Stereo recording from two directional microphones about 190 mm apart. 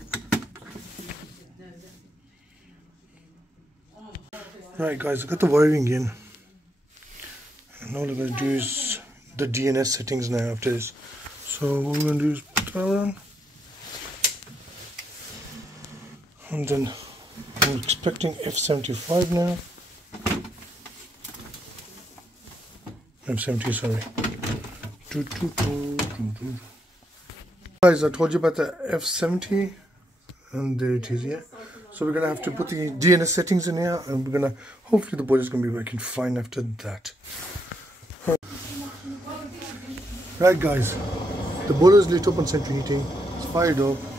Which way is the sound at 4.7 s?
10° right (ahead or behind).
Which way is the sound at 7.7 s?
10° right (ahead or behind).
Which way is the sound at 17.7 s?
35° right (ahead or behind).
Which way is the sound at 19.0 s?
15° right (ahead or behind).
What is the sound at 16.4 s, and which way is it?
Speech, 10° right (ahead or behind).